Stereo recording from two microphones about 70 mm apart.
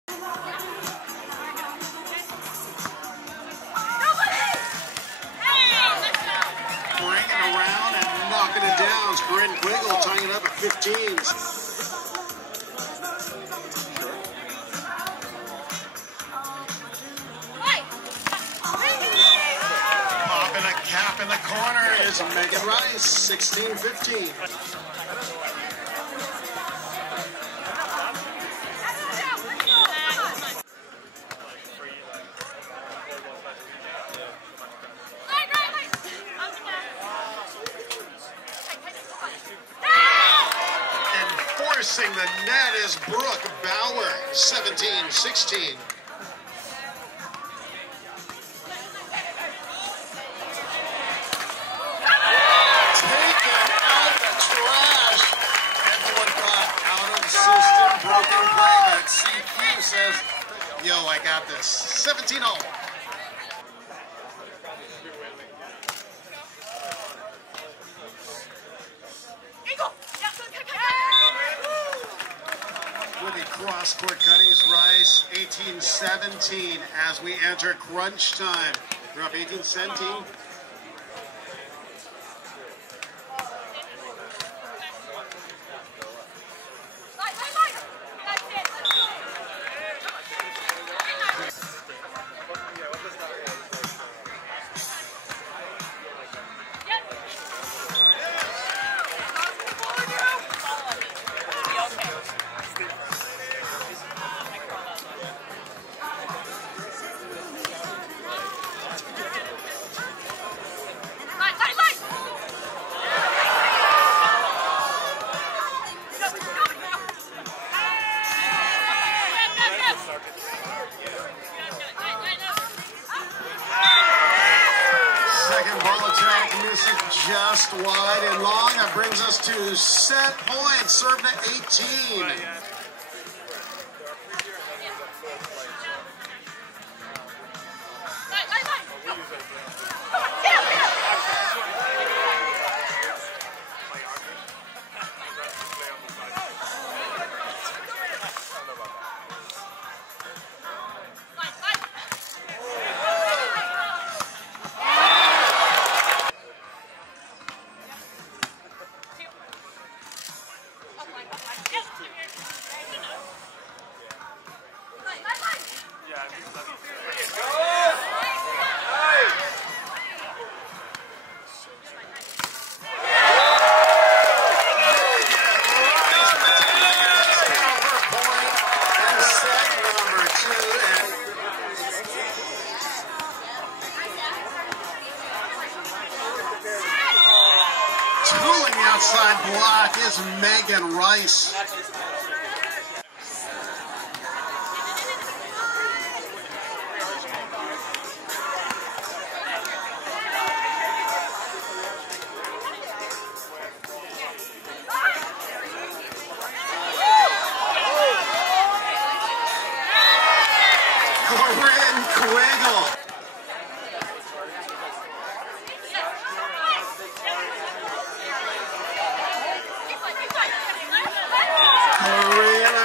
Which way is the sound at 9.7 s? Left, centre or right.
Right.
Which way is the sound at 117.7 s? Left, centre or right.
Right.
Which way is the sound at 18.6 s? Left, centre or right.
Right.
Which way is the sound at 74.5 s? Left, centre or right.
Right.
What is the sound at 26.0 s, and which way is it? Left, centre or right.
Music, centre.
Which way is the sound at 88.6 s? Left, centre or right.
Centre.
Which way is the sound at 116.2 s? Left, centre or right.
Right.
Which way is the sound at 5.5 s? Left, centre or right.
Left.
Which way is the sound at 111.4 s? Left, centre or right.
Centre.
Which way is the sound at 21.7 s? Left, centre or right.
Right.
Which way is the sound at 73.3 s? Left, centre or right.
Left.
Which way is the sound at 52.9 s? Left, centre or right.
Right.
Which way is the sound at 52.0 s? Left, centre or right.
Left.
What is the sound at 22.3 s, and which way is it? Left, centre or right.
Speech, right.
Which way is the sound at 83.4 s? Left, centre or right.
Centre.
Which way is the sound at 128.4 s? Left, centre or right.
Right.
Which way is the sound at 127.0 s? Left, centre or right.
Left.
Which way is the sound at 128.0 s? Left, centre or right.
Right.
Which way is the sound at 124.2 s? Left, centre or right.
Left.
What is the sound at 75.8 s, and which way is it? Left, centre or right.
Speech, centre.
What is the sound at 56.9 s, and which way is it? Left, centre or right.
Run, right.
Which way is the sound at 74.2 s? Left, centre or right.
Right.